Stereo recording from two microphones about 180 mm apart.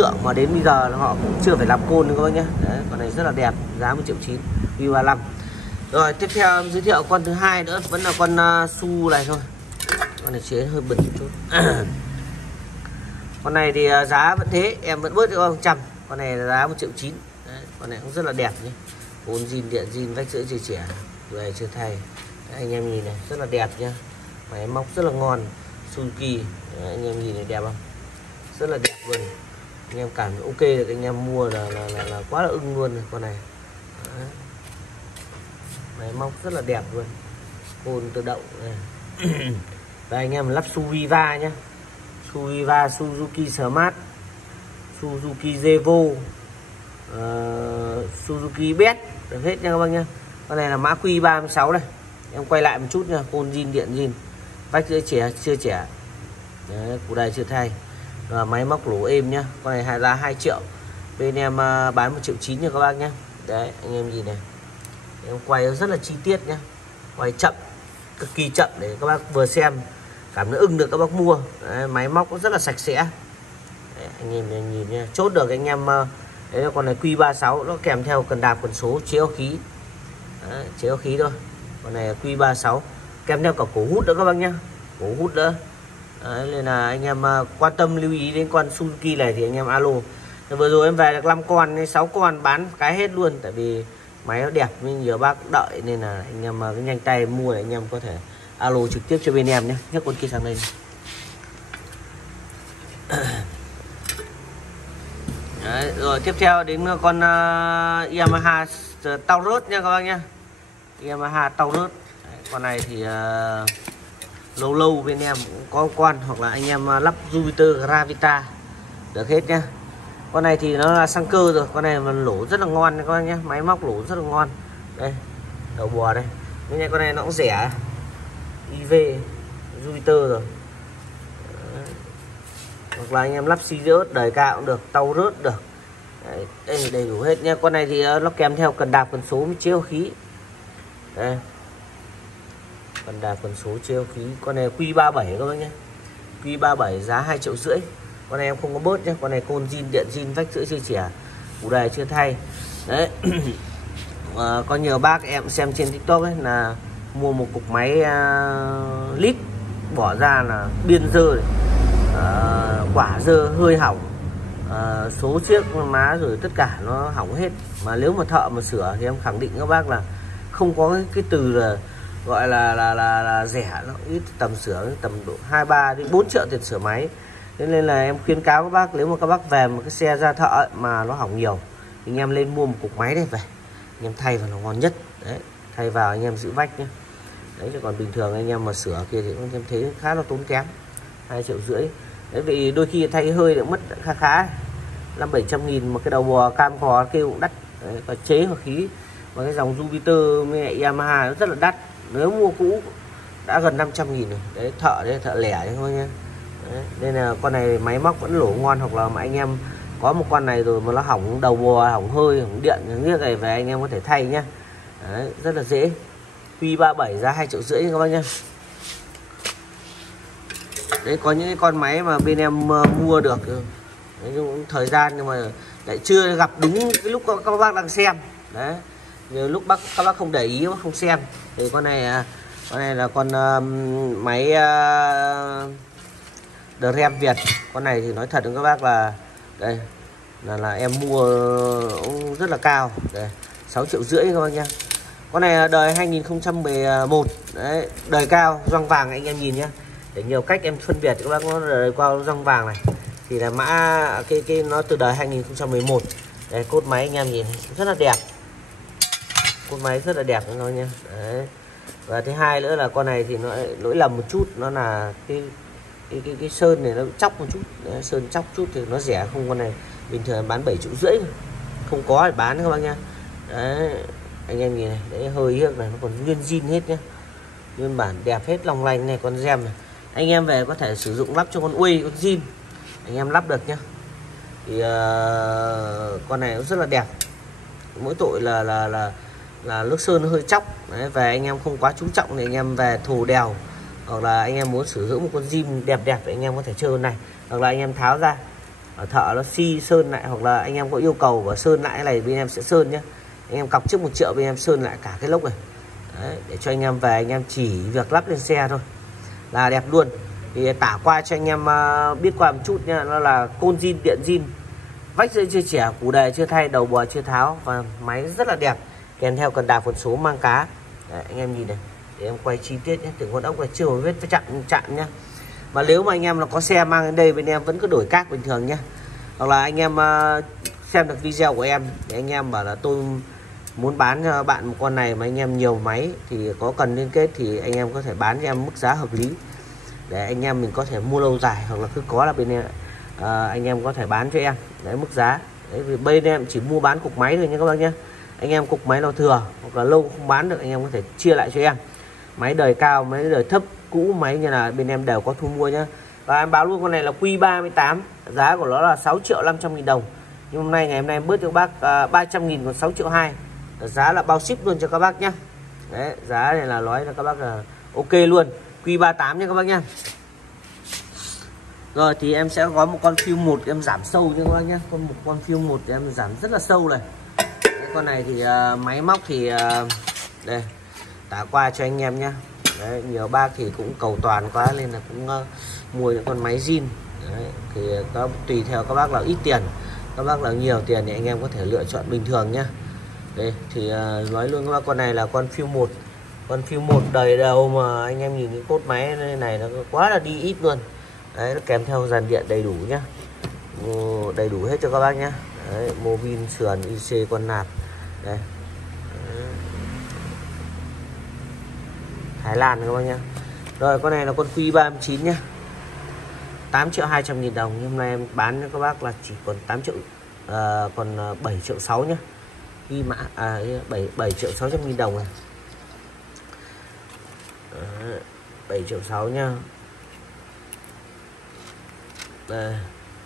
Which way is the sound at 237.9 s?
20° right (ahead or behind).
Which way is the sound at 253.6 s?
15° right (ahead or behind).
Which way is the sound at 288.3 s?
20° right (ahead or behind).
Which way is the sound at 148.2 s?
15° right (ahead or behind).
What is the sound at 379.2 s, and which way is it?
A man's voice, 5° right (ahead or behind).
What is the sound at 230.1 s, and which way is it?
Speech, 20° right (ahead or behind).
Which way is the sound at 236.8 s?
20° right (ahead or behind).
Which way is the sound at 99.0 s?
Centre (ahead or behind).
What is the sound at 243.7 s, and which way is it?
Speech, 20° right (ahead or behind).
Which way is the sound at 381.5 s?
20° right (ahead or behind).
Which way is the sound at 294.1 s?
20° right (ahead or behind).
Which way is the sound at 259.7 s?
Centre (ahead or behind).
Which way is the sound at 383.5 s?
20° right (ahead or behind).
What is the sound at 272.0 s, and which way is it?
Speech, centre (ahead or behind).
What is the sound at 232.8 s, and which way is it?
Speech, 20° right (ahead or behind).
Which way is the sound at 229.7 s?
Centre (ahead or behind).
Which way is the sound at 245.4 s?
20° right (ahead or behind).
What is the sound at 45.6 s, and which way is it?
Speech, 5° right (ahead or behind).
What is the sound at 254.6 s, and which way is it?
Speech, centre (ahead or behind).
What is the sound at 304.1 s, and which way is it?
Speech, 20° right (ahead or behind).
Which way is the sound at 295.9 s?
5° right (ahead or behind).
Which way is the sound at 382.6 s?
Centre (ahead or behind).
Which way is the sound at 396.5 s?
5° right (ahead or behind).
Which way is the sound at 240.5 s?
Centre (ahead or behind).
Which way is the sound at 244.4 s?
Centre (ahead or behind).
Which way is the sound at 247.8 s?
20° right (ahead or behind).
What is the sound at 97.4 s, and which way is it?
A man's voice, 20° right (ahead or behind).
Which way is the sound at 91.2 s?
5° right (ahead or behind).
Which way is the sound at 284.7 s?
20° right (ahead or behind).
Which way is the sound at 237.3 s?
Centre (ahead or behind).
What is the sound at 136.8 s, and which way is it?
Speech, centre (ahead or behind).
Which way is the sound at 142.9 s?
Centre (ahead or behind).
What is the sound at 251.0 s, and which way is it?
Speech, 5° right (ahead or behind).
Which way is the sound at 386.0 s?
Centre (ahead or behind).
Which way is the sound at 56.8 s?
5° right (ahead or behind).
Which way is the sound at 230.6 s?
Centre (ahead or behind).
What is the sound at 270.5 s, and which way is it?
Speech, 20° right (ahead or behind).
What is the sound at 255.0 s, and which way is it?
Speech, 15° right (ahead or behind).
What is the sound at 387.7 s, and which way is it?
Speech, 25° right (ahead or behind).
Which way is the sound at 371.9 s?
Centre (ahead or behind).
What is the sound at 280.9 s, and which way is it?
Speech, centre (ahead or behind).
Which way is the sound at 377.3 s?
Centre (ahead or behind).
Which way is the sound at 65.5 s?
Centre (ahead or behind).